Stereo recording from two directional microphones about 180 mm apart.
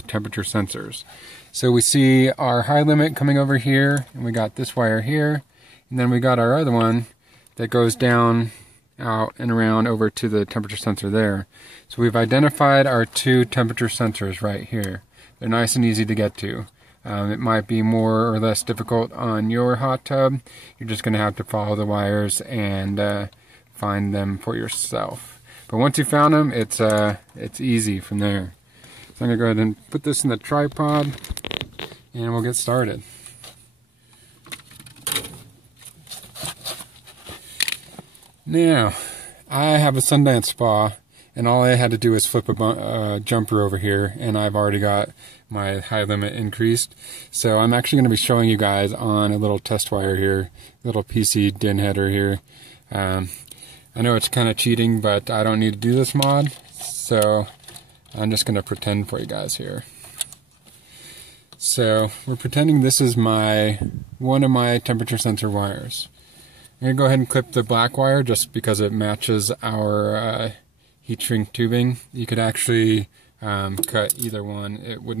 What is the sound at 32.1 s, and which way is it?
Speech, 20° right (ahead or behind).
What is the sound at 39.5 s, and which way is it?
Speech, 45° right (ahead or behind).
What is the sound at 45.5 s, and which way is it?
Speech, 65° right (ahead or behind).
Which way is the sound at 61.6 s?
65° right (ahead or behind).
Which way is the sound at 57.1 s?
65° right (ahead or behind).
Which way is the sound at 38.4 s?
65° right (ahead or behind).